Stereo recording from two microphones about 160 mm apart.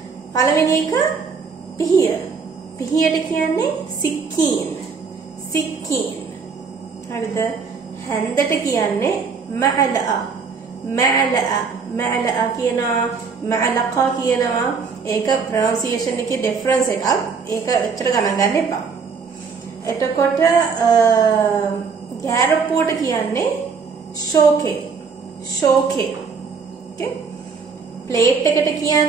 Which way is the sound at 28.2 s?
20° left (ahead or behind).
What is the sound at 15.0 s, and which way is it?
A woman's voice, 20° left (ahead or behind).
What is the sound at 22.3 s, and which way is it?
A woman's voice, 20° left (ahead or behind).